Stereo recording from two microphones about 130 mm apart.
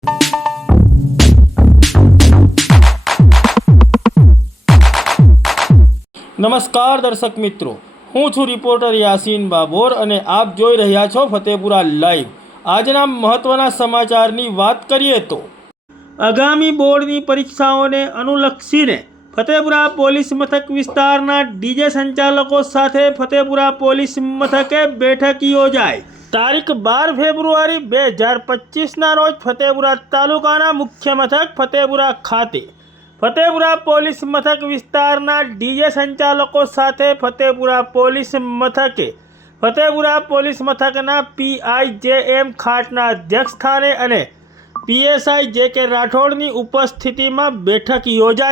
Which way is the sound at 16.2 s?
10° right (ahead or behind).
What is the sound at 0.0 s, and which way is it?
Music, centre (ahead or behind).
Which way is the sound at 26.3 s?
40° right (ahead or behind).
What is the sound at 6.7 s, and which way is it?
Speech, 20° left (ahead or behind).